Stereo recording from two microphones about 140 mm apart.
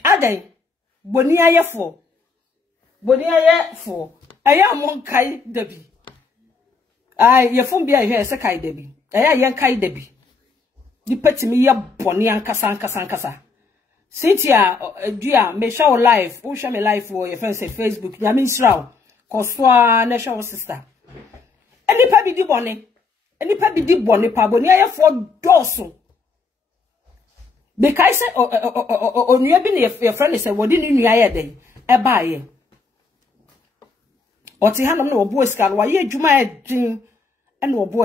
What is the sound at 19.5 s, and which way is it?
Speech, 15° right (ahead or behind).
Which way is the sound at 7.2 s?
15° right (ahead or behind).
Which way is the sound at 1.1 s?
20° right (ahead or behind).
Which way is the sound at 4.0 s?
20° right (ahead or behind).